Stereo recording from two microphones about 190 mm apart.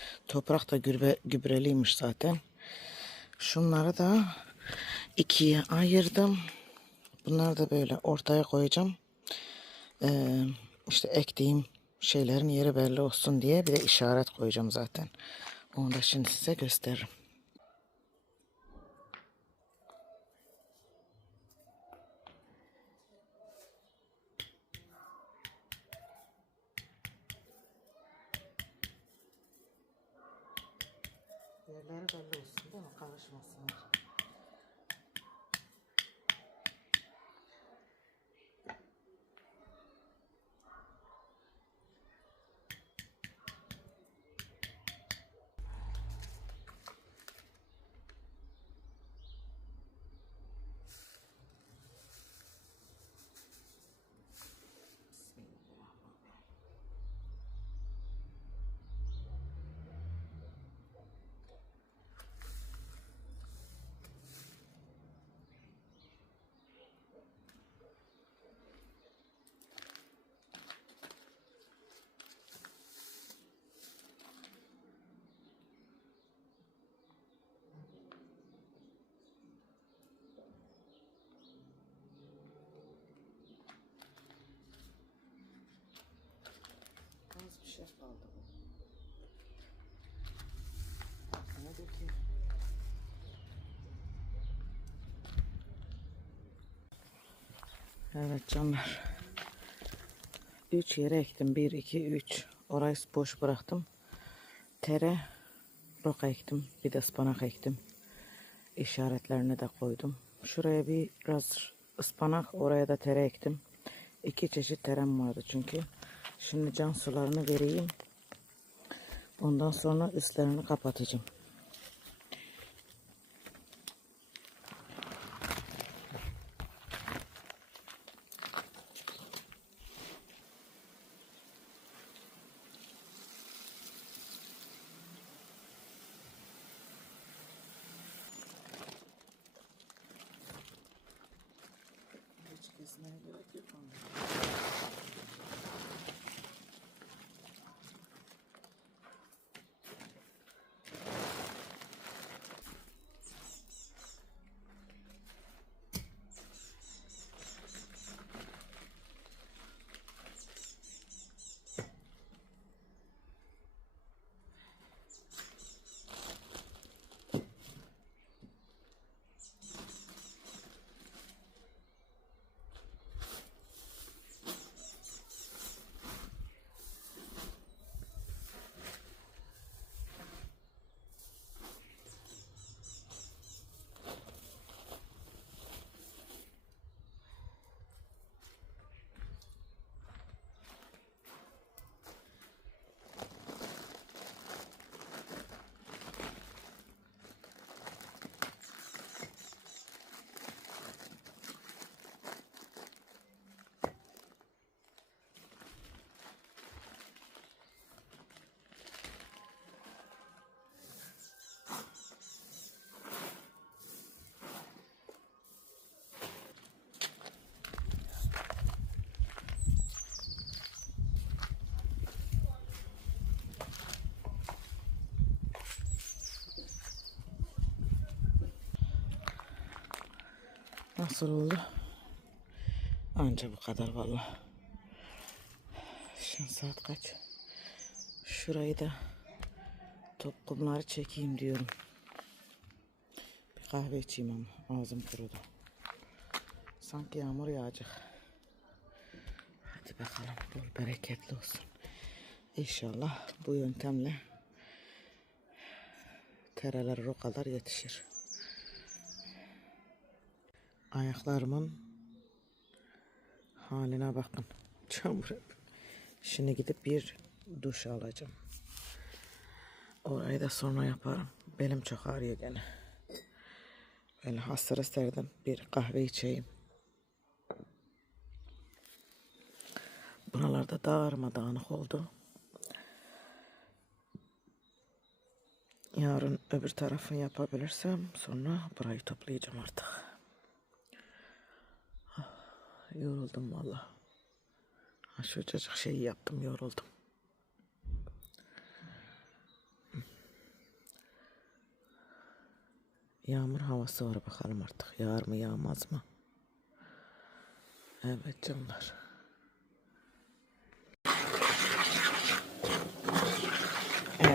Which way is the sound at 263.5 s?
10° right (ahead or behind).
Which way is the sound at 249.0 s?
5° left (ahead or behind).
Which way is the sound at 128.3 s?
25° left (ahead or behind).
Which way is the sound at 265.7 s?
30° left (ahead or behind).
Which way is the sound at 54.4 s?
15° left (ahead or behind).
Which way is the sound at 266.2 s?
35° left (ahead or behind).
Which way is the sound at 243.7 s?
30° right (ahead or behind).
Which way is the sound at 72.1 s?
20° left (ahead or behind).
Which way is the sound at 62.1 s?
15° left (ahead or behind).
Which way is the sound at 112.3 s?
5° left (ahead or behind).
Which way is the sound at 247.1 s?
Centre (ahead or behind).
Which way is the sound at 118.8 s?
15° left (ahead or behind).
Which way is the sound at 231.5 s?
25° right (ahead or behind).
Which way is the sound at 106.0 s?
5° left (ahead or behind).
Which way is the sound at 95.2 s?
25° left (ahead or behind).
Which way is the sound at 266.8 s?
Centre (ahead or behind).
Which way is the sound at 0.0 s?
Centre (ahead or behind).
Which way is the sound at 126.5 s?
5° left (ahead or behind).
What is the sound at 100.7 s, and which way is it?
Speech, 10° left (ahead or behind).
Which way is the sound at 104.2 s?
5° left (ahead or behind).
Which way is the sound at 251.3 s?
5° right (ahead or behind).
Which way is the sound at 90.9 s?
15° left (ahead or behind).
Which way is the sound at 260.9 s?
Centre (ahead or behind).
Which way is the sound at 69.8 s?
20° left (ahead or behind).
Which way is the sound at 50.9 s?
15° left (ahead or behind).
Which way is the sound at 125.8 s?
45° left (ahead or behind).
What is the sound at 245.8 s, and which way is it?
Walk, 10° right (ahead or behind).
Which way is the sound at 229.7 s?
10° right (ahead or behind).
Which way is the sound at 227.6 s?
5° left (ahead or behind).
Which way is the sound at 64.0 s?
15° left (ahead or behind).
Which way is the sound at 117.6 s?
5° right (ahead or behind).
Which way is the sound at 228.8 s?
25° left (ahead or behind).